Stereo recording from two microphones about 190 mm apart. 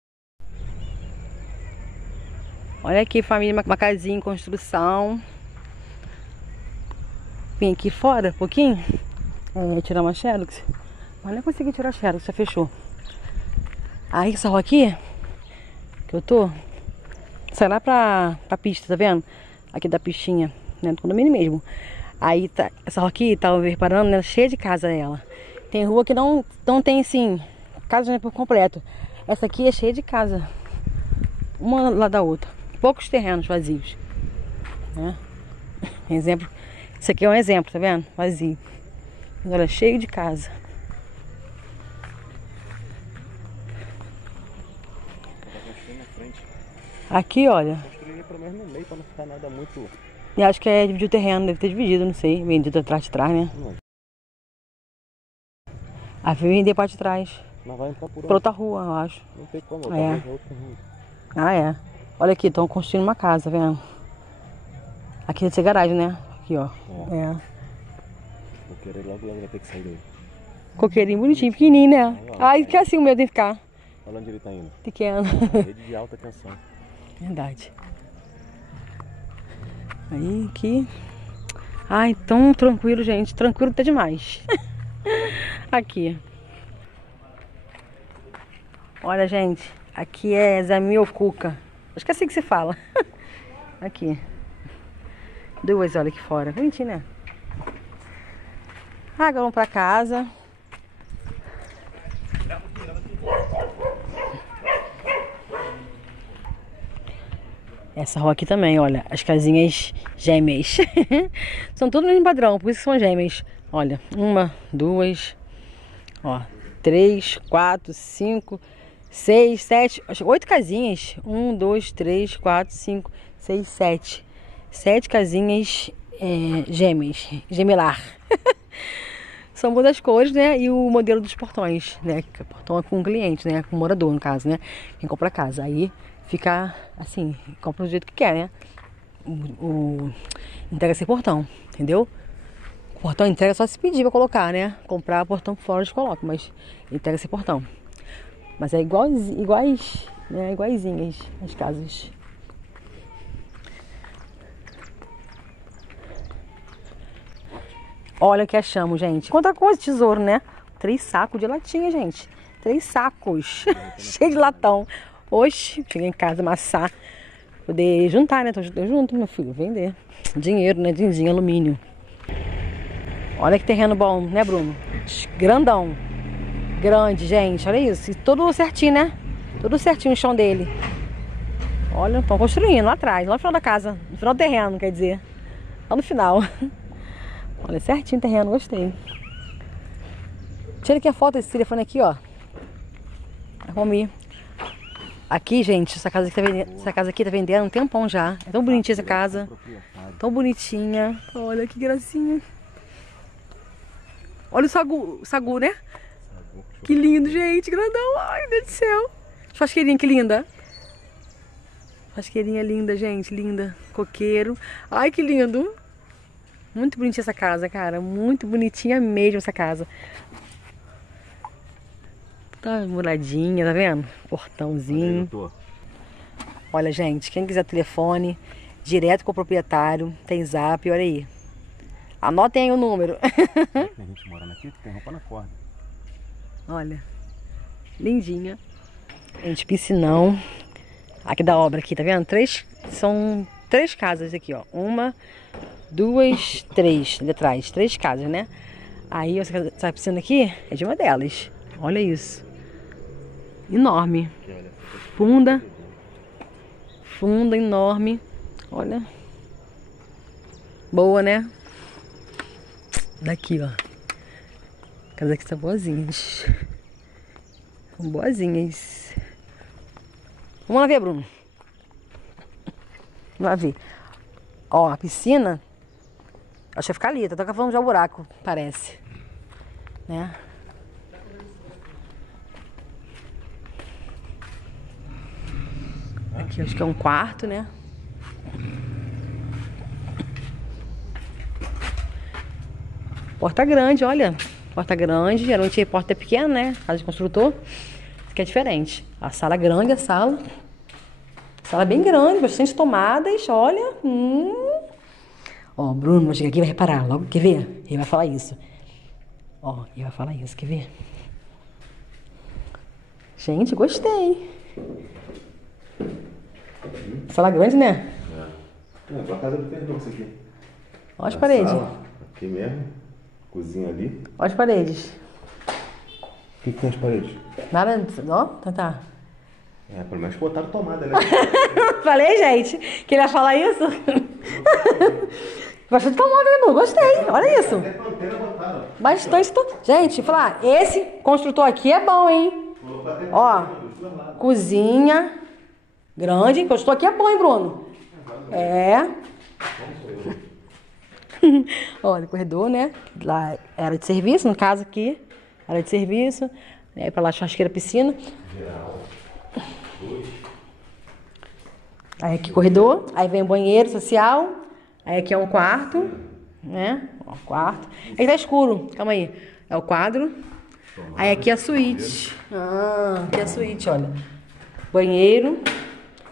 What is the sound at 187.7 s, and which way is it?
Speech, 10° right (ahead or behind).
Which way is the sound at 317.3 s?
20° right (ahead or behind).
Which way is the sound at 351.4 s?
5° right (ahead or behind).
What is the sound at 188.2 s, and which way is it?
Speech, 20° right (ahead or behind).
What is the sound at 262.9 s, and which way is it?
Cricket, 5° left (ahead or behind).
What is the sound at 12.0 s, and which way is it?
Speech, 40° right (ahead or behind).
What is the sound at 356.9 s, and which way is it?
A woman's voice, 15° right (ahead or behind).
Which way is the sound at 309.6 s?
15° left (ahead or behind).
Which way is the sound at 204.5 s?
5° left (ahead or behind).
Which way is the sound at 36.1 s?
10° right (ahead or behind).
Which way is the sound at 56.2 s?
10° right (ahead or behind).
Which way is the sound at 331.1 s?
10° right (ahead or behind).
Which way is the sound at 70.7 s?
15° right (ahead or behind).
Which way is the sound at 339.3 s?
Centre (ahead or behind).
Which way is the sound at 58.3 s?
10° right (ahead or behind).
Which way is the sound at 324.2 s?
25° right (ahead or behind).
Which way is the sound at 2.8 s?
Centre (ahead or behind).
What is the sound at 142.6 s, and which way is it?
Speech, 5° left (ahead or behind).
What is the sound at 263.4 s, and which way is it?
Speech, 5° right (ahead or behind).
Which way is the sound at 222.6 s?
Centre (ahead or behind).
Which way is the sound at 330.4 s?
30° right (ahead or behind).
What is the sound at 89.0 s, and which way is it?
Speech, centre (ahead or behind).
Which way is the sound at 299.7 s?
10° left (ahead or behind).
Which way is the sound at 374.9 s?
10° right (ahead or behind).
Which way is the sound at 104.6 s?
40° right (ahead or behind).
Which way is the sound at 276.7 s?
Centre (ahead or behind).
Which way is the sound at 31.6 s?
30° right (ahead or behind).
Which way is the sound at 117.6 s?
5° left (ahead or behind).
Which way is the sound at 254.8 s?
5° left (ahead or behind).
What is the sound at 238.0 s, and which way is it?
Speech, 5° left (ahead or behind).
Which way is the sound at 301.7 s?
5° left (ahead or behind).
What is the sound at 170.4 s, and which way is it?
Speech, centre (ahead or behind).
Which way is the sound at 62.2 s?
25° right (ahead or behind).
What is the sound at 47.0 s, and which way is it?
Speech, 10° right (ahead or behind).